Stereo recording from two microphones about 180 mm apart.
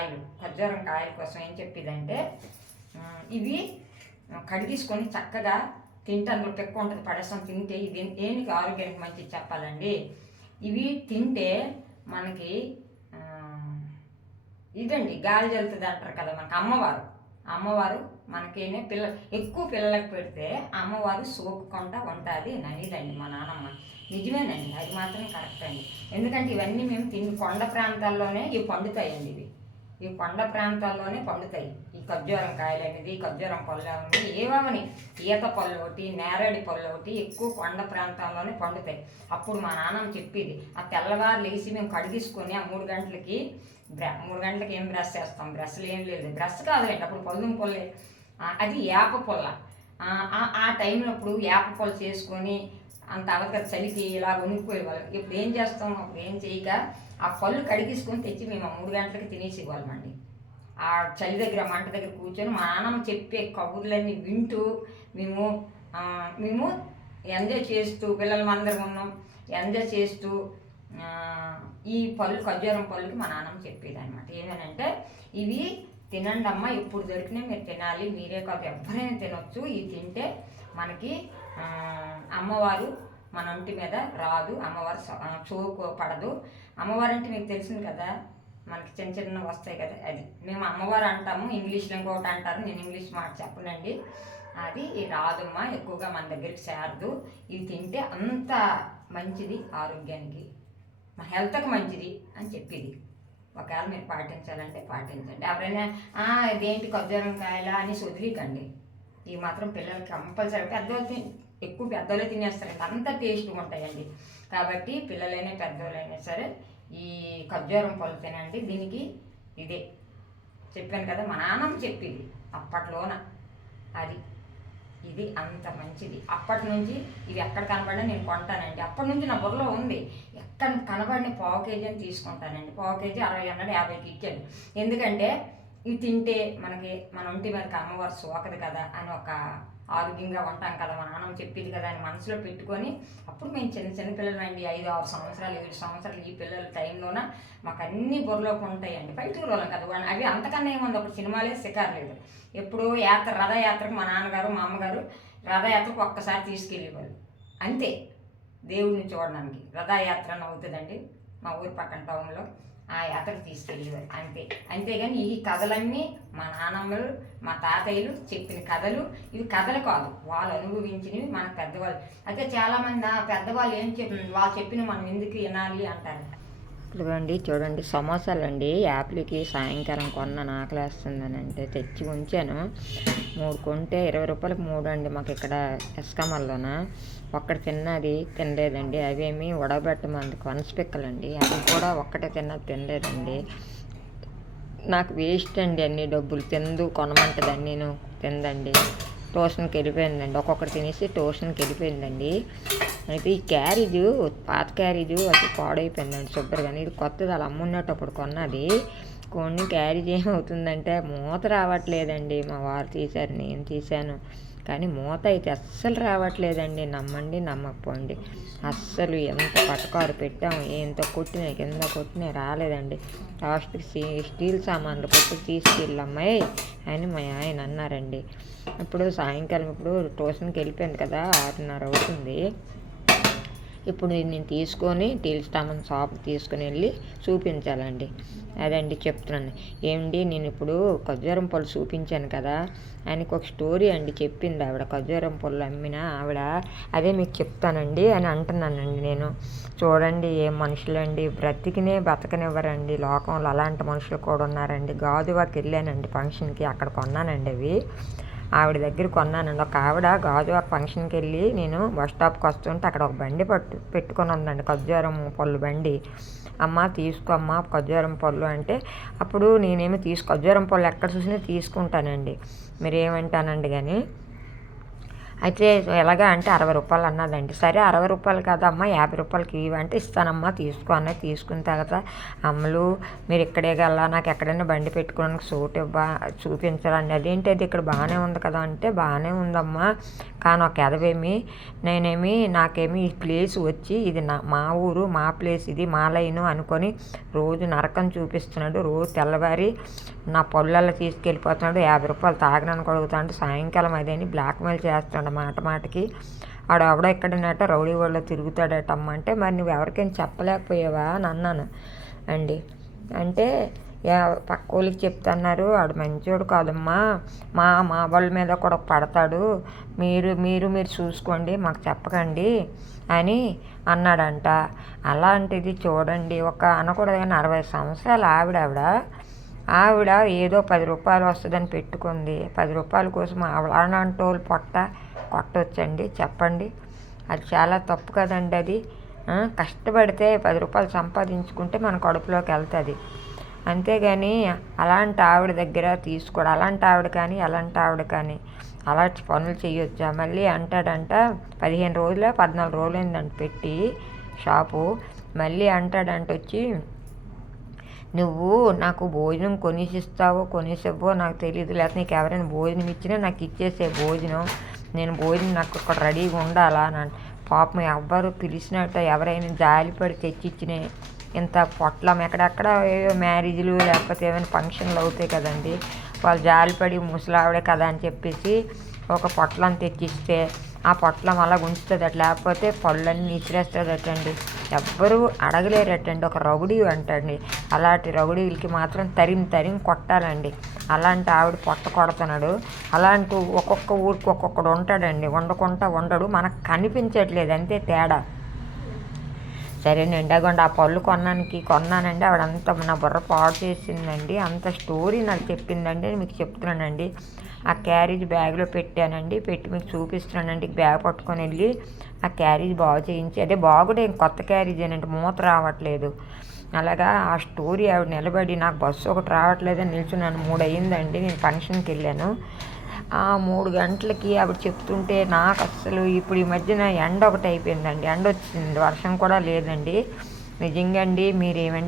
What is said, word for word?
ఖర్జూరం కాయల కోసం ఏం చెప్పేదంటే ఇవి కడిగేసుకొని చక్కగా తింటే అందులో పెక్క ఉంటుంది పడేస్తాం తింటే ఇది దేనికి ఆరోగ్యానికి మంచిది చెప్పాలండి. ఇవి తింటే మనకి ఇదండి గాలి జల్లుతుంది అంటారు కదా, మనకి అమ్మవారు అమ్మవారు మనకేనే పిల్ల ఎక్కువ పిల్లలకు పెడితే అమ్మవారు సోకుకుండా ఉంటుంది ననిదండి మా నాన్నమ్మ. నిజమేనండి, అది మాత్రం కరెక్ట్ అండి. ఎందుకంటే ఇవన్నీ మేము తిని కొండ ప్రాంతాల్లోనే ఇవి పండుతాయండి. ఇవి ఈ కొండ ప్రాంతాల్లోనే పండుతాయి ఈ ఖర్జూరం కాయలు అనేది, ఖర్జూరం పళ్ళు అనేది, ఏవని ఈత పళ్ళు ఒకటి, నేరేడు పళ్ళు ఒకటి ఎక్కువ కొండ ప్రాంతాల్లోనే పండుతాయి. అప్పుడు మా నాన్నమ్మ చెప్పేది ఆ తెల్లవారు లేచి మేము కడిగేసుకొని ఆ మూడు గంటలకి బ్ర మూడు గంటలకి ఏం బ్రష్ చేస్తాం, బ్రష్లు ఏం లేదు, బ్రష్ కాదులేండి అప్పుడు పొల్లం పొల్లే, అది వేప పొల్ల. ఆ టైంలో అప్పుడు వేప పొల్ల చేసుకొని అంత అవతల చలికి ఇలా వణికిపోయే వాళ్ళు. ఇప్పుడు ఏం చేస్తాం, అప్పుడు ఏం చేయక ఆ పళ్ళు కడిగేసుకొని తెచ్చి మేము ఆ మూడు గంటలకి తినేసి ఇవ్వాలమండి. ఆ చలి దగ్గర మంట దగ్గర కూర్చొని మా నాన్నమ్మ చెప్పే కబుర్లన్నీ వింటూ మేము మేము ఎంజాయ్ చేస్తూ పిల్లలమందరం ఉన్నాం ఎంజాయ్ చేస్తూ ఈ పళ్ళు ఖర్జూరం పళ్ళుకి మా నాన్నమ్మ చెప్పేది అనమాట. ఏమేనంటే ఇవి తినండి అమ్మ, ఎప్పుడు దొరికినా మీరు తినాలి, మీరే కాదు ఎవరైనా తినొచ్చు, ఇవి తింటే మనకి అమ్మవారు మన ఒంటి మీద రాదు, అమ్మవారు చోకు పడదు. అమ్మవారు అంటే మీకు తెలిసింది కదా, మనకి చిన్న చిన్న వస్తాయి కదా, అది మేము అమ్మవారు అంటాము, ఇంగ్లీష్లో ఇంకొకటి అంటారు, నేను ఇంగ్లీష్ మాట చెప్పనండి. అది రాదమ్మా, ఎక్కువగా మన దగ్గరికి చేరదు, ఇవి తింటే అంత మంచిది ఆరోగ్యానికి, మన హెల్త్కి మంచిది అని చెప్పేది. ఒకవేళ మీరు పాటించాలంటే పాటించండి. ఎవరైనా ఇదేంటి ఖర్జూరం కాయలా అని వదిలేకండి. ఇవి మాత్రం పిల్లలకి కంపల్సరీ, పెద్దవాళ్ళు ఎక్కువ పెద్దవాళ్ళు తినేస్తారండి, అంత టేస్ట్గా ఉంటాయండి. కాబట్టి పిల్లలైనా పెద్దవాళ్ళైనా సరే ఈ ఖర్జూరం పళ్ళు తినండి. దీనికి ఇదే చెప్పాను కదా, మా నాన్నమ్మ చెప్పింది అప్పట్లోన, అది ఇది అంత మంచిది. అప్పటి నుంచి ఇవి ఎక్కడ కనబడినా నేను కొంటానండి. అప్పటి నుంచి నా బుర్రలో ఉంది, ఎక్కడ కనబడిన పావు కేజీ అని తీసుకుంటానండి. పావు కేజీ అరవై అన్నాడు, యాభైకి ఇచ్చాను. ఎందుకంటే ఇవి తింటే మనకి మన ఒంటి మీదకి అమ్మవారు సోకదు కదా అని, ఒక ఆరోగ్యంగా ఉంటాం కదా మా నాన్నమ్మ చెప్పింది కదా అని మనసులో పెట్టుకొని, అప్పుడు మేము చిన్న చిన్న పిల్లలు అండి, ఐదు ఆరు సంవత్సరాలు ఏడు సంవత్సరాలు ఈ పిల్లల టైంలోన మాకు అన్ని బుర్రలోకి ఉంటాయండి. బయటకు రోజులం కదా అవి, అంతకన్నా ఏముంది, అప్పుడు సినిమాలే షికారు లేదు. ఎప్పుడు యాత్ర రథయాత్రకు మా నాన్నగారు మా అమ్మగారు రథయాత్రకు ఒక్కసారి తీసుకెళ్ళేవాళ్ళు అంతే, దేవుడిని చూడడానికి. రథయాత్ర అవుతుందండి మా ఊరి పక్కన టౌన్లో, ఆ యాత్రకు తీసుకెళ్ళేవారు అంతే. అంతేగాని ఈ కథలన్నీ మా నాన్నమ్మలు మా తాతయ్యలు చెప్పిన కథలు, ఇవి కథలు కాదు, వాళ్ళు అనుభవించినవి మన పెద్దవాళ్ళు. అయితే చాలామంది ఆ పెద్దవాళ్ళు ఏం చెప్పి వాళ్ళు చెప్పిన మనం ఎందుకు వినాలి అంటారు. ఇదిగోండి చూడండి సమోసాలు అండి, యాప్లకి సాయంకాలం కొన్న ఆకలేస్తుందని అంటే తెచ్చి ఉంచాను. మూడు కొంటే ఇరవై రూపాయలకు మూడు అండి మాకు ఇక్కడ ఎస్కమల్లోన. ఒక్కటి తిన్నది తినలేదండి, అవేమి ఉడబెట్టమంది కొనసపిక్కలండి, అవి కూడా ఒక్కటే తిన్నది తినలేదండి. నాకు వేస్ట్ అండి అన్ని డబ్బులు, తిందు కొనమంటదని నేను తిందండి. ట్యూషన్కి వెళ్ళిపోయిందండి, ఒక్కొక్కటి తినేసి ట్యూషన్కి వెళ్ళిపోయిందండి. అయితే ఈ క్యారేజు పాత క్యారేజు అది పాడైపోయిందండి శుభ్రంగా. ఇది కొత్తది వాళ్ళ అమ్మ ఉన్నప్పుడు కొన్నది. కొన్ని క్యారేజ్ ఏమవుతుందంటే మూత రావట్లేదండి, మా వారు తీశారు నేను తీశాను కానీ మూత అయితే అస్సలు రావట్లేదండి. నమ్మండి నమ్మకపోండి, అస్సలు ఎంత పట్టుకారు పెట్టాము, ఎంత కొట్టినా కింద కొట్టినా రాలేదండి. లాస్ట్ స్టీల్ సామాన్లు కొట్టి తీసుకెళ్ళమ్మాయి అని మా ఆయన అన్నారండి. ఇప్పుడు సాయంకాలం ఇప్పుడు ట్యూషన్కి వెళ్ళిపోయింది కదా, ఆరున్నర అవుతుంది. ఇప్పుడు నేను తీసుకొని స్టీల్ సామాన్ షాప్ తీసుకుని వెళ్ళి చూపించాలండి. అదండి చెప్తున్నాను. ఏమండి నేను ఇప్పుడు ఖర్జూరం పళ్ళు చూపించాను కదా అని ఒక స్టోరీ అండి చెప్పింది ఆవిడ. ఖర్జూరం పళ్ళు అమ్మిన ఆవిడ, అదే మీకు చెప్తానండి అని అంటున్నానండి నేను. చూడండి ఏం మనుషులండి, బ్రతికినే బతకనివ్వరండి లోకంలో. అలాంటి మనుషులు కూడా ఉన్నారండి. గాజువాకి వెళ్ళానండి ఫంక్షన్కి, అక్కడ కొన్నానండి అవి. ఆవిడ దగ్గర కొన్నానండి. ఒక ఆవిడ గాజువాక ఫంక్షన్కి వెళ్ళి నేను బస్ స్టాప్కి వస్తుంటే అక్కడ ఒక బండి పట్టు పెట్టుకొని ఉందండి, ఖర్జూరం పళ్ళు బండి. అమ్మ తీసుకోమ్మా ఖర్జూరం పళ్ళు అంటే, అప్పుడు నేనేమి తీసు ఖర్జూరం పళ్ళు ఎక్కడ చూసినా తీసుకుంటానండి, మీరు ఏమంటానండి కానీ. అయితే ఎలాగా అంటే అరవై రూపాయలు అన్నదండి. సరే అరవై రూపాయలు కదమ్మా యాభై రూపాయలకి ఇవంటే ఇస్తానమ్మా తీసుకో అన్నది. తీసుకున్న తర్వాత అమ్మలు మీరు ఇక్కడే గల్లా, నాకు ఎక్కడైనా బండి పెట్టుకోవడానికి చోటు ఇవ్వ చూపించాలండి. అదేంటి అది ఇక్కడ బాగానే ఉంది కదా అంటే, బాగానే ఉందమ్మా కానీ ఒక ఎదవేమి నేనేమి నాకేమి ఈ ప్లేస్ వచ్చి ఇది నా మా ఊరు మా ప్లేస్ ఇది మా లైను అనుకొని రోజు నరకం చూపిస్తున్నాడు. రోజు తెల్లవారి నా పళ్ళల్లో తీసుకెళ్ళిపోతున్నాడు. యాభై రూపాయలు తాగడానికి అడుగుతాడు. సాయంకాలం అదేని బ్లాక్మెయిల్ చేస్తున్నాడు మాట మాటకి. ఆడ ఆవిడ ఎక్కడనట రౌడీ వాళ్ళు తిరుగుతాడటమ్మ అంటే, మరి నువ్వు ఎవరికైనా చెప్పలేకపోయావా అని అన్నాను అండి. అంటే పక్క వాళ్ళకి చెప్తున్నారు, ఆడు మంచోడు కాదమ్మా, మా మా వాళ్ళ మీద కూడా పడతాడు, మీరు మీరు మీరు చూసుకోండి మాకు చెప్పకండి అని అన్నాడంట. అలాంటిది చూడండి, ఒక అనకూడదు కానీ అరవై సంవత్సరాలు ఆవిడ ఆవిడ ఆవిడ ఏదో పది రూపాయలు వస్తుందని పెట్టుకుంది. పది రూపాయల కోసం ఆవిడ అలాంటి వాళ్ళు పొట్ట కొట్టవచ్చండి చెప్పండి? అది చాలా తప్పు కదండి. అది కష్టపడితే పది రూపాయలు సంపాదించుకుంటే మన కడుపులోకి వెళ్తుంది, అంతేగాని అలాంటి ఆవిడ దగ్గర తీసుకోడు. అలాంటి ఆవిడ కానీ అలాంటి ఆవిడ కానీ అలాంటి పనులు చేయొచ్చా? మళ్ళీ అంటాడంట పదిహేను రోజులు పద్నాలుగు రోజులు అయిందంట పెట్టి షాపు. మళ్ళీ అంటాడంట వచ్చి, నువ్వు నాకు భోజనం కొనిసిస్తావో కొనిసివ్వో నాకు తెలియదు, లేకపోతే నీకు ఎవరైనా భోజనం ఇచ్చినా నాకు ఇచ్చేసే భోజనం, నేను భోజనం నాకు అక్కడ రెడీగా ఉండాలా అని. పాపం ఎవ్వరు పిలిచినట్టు ఎవరైనా జాలిపడి తెచ్చిచ్చినే ఇంత పొట్లం ఎక్కడెక్కడ ఏవో మ్యారేజ్లు లేకపోతే ఏమైనా ఫంక్షన్లు అవుతాయి కదండి, వాళ్ళు జాలిపడి ముసలావిడే కదా అని చెప్పేసి ఒక పొట్లం తెచ్చిస్తే ఆ పొట్లం అలా ఉంచుతుంది అట్లా, లేకపోతే పళ్ళన్నీ ఇసిరేస్తుందటండి. ఎవ్వరూ అడగలేరటండి. ఒక రౌడీ అంటండి. అలాంటి రౌడీలకి మాత్రం తరిమి తరిమి కొట్టాలండి. అలాంటి ఆవిడ పొట్ట కొడుతున్నాడు. అలాంటి ఒక్కొక్క ఊరికి ఒక్కొక్కడు ఉంటాడండి, వండుకుంటా ఉండడు, మనకు కనిపించట్లేదు అంతే తేడా. సరేనండి, అగోండి ఆ పళ్ళు కొన్నానికి కొన్నానండి. ఆవిడంతా నా బుర్ర పాడు చేసిందండి. అంత స్టోరీ నాకు చెప్పిందండి అని మీకు చెప్తున్నానండి. ఆ క్యారేజ్ బ్యాగ్లో పెట్టానండి, పెట్టి మీకు చూపిస్తున్నానండి. బ్యాగ్ పట్టుకొని వెళ్ళి ఆ క్యారేజ్ బాగు చేయించి, అదే బాగుడే కొత్త క్యారేజ్ అనండి, మూత రావట్లేదు. అలాగా ఆ స్టోరీ ఆవిడ నిలబడి నాకు బస్సు ఒకటి రావట్లేదని నిల్చున్నాను. మూడు అయ్యిందండి, నేను ఫంక్షన్కి వెళ్ళాను. ఆ మూడు గంటలకి ఆవిడ చెప్తుంటే నాకు అసలు ఇప్పుడు ఈ మధ్యన ఎండ ఒకటి అయిపోయిందండి. ఎండ వచ్చింది, వర్షం కూడా లేదండి. నిజంగా అండి మీరేమంటే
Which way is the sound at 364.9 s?
Centre (ahead or behind).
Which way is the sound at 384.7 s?
Centre (ahead or behind).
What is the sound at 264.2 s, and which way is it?
A woman's voice, centre (ahead or behind).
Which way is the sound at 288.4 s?
Centre (ahead or behind).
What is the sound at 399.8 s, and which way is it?
Speech, 5° right (ahead or behind).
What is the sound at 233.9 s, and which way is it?
Cutlery, 5° right (ahead or behind).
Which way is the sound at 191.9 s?
5° right (ahead or behind).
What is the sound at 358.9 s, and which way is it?
A woman's voice, 20° right (ahead or behind).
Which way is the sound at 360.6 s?
5° left (ahead or behind).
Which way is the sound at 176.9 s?
10° right (ahead or behind).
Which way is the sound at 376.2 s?
Centre (ahead or behind).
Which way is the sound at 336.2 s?
Centre (ahead or behind).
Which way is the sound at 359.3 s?
Centre (ahead or behind).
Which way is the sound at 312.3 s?
10° right (ahead or behind).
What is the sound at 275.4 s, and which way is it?
A woman's voice, centre (ahead or behind).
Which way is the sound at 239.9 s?
5° right (ahead or behind).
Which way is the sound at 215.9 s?
5° right (ahead or behind).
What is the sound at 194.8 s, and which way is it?
Speech, 5° right (ahead or behind).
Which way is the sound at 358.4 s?
Centre (ahead or behind).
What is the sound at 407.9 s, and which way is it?
A woman's voice, 5° right (ahead or behind).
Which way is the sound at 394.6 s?
Centre (ahead or behind).